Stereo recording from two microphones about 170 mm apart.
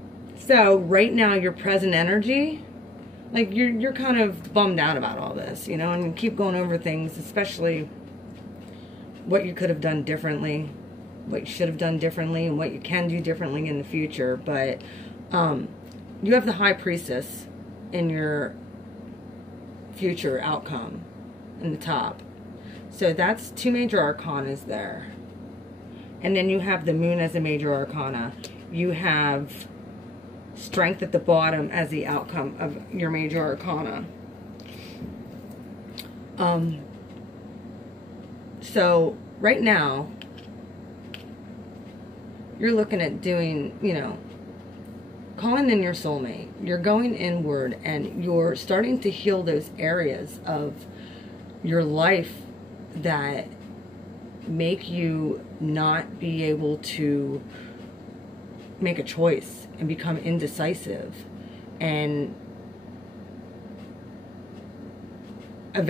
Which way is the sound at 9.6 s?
45° right (ahead or behind).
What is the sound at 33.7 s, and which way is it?
Speech, 45° right (ahead or behind).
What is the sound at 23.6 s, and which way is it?
Speech, 45° right (ahead or behind).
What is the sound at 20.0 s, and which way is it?
Speech, 45° right (ahead or behind).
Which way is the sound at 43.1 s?
50° right (ahead or behind).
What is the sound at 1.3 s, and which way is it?
Speech, 45° right (ahead or behind).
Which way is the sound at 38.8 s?
45° right (ahead or behind).